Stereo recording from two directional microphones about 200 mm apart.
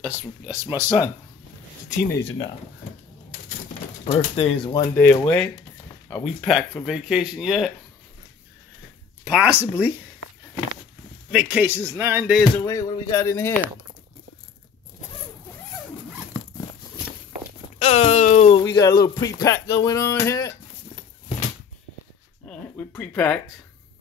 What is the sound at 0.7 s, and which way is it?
Speech, 10° right (ahead or behind).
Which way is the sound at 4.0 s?
35° left (ahead or behind).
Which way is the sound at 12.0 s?
10° right (ahead or behind).